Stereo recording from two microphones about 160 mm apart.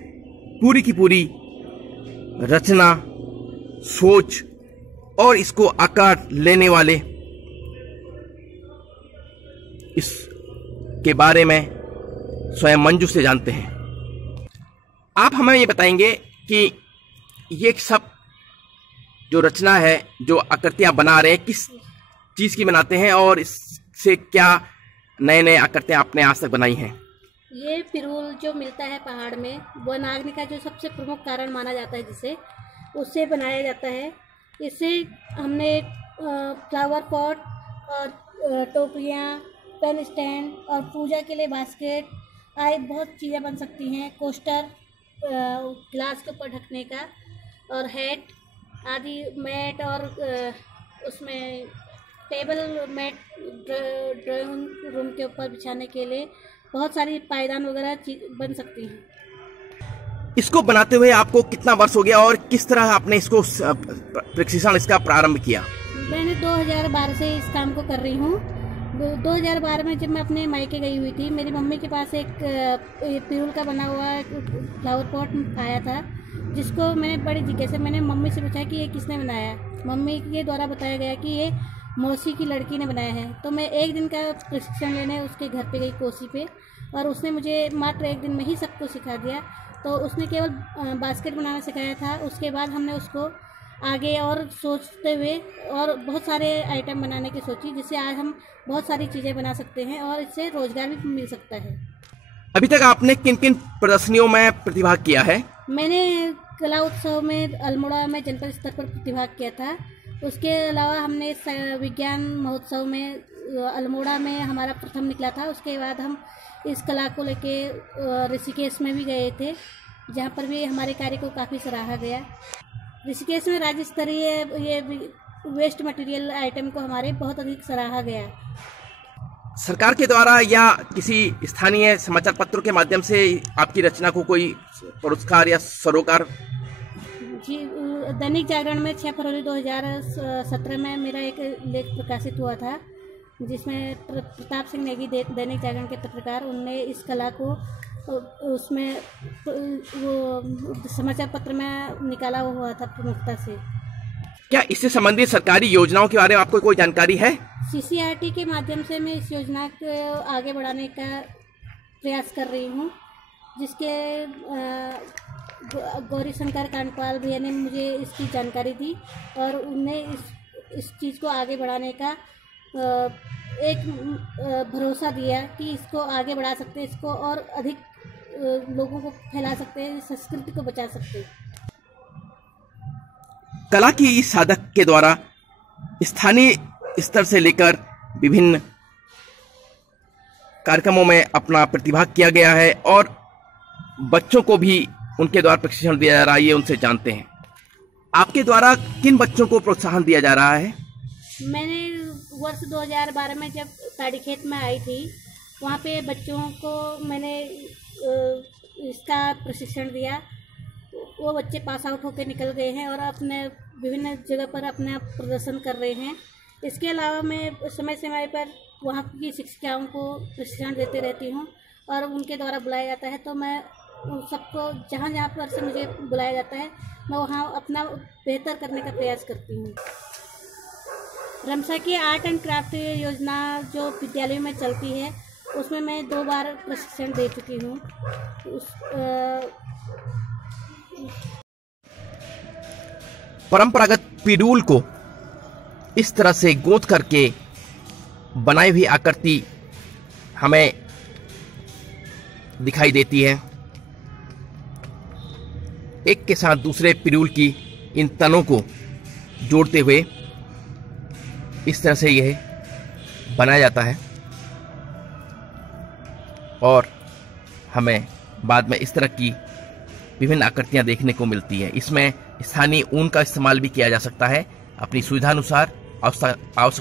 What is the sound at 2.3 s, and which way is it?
Speech, 15° left (ahead or behind).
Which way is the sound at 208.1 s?
20° left (ahead or behind).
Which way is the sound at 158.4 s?
15° left (ahead or behind).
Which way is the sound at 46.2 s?
5° left (ahead or behind).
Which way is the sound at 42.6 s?
40° left (ahead or behind).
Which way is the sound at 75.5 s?
50° left (ahead or behind).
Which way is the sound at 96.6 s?
50° left (ahead or behind).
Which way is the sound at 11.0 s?
15° left (ahead or behind).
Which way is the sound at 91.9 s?
15° left (ahead or behind).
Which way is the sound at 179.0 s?
15° left (ahead or behind).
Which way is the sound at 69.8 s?
15° left (ahead or behind).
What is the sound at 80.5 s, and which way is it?
A woman's voice, 50° left (ahead or behind).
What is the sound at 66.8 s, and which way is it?
Child singing, 50° left (ahead or behind).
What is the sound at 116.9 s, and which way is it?
A man's voice, 15° left (ahead or behind).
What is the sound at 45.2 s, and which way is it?
Speech, 15° left (ahead or behind).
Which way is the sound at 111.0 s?
50° left (ahead or behind).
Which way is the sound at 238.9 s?
15° left (ahead or behind).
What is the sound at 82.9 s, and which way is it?
Speech, 15° left (ahead or behind).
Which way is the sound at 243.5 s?
Centre (ahead or behind).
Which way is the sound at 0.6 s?
15° left (ahead or behind).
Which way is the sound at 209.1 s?
15° left (ahead or behind).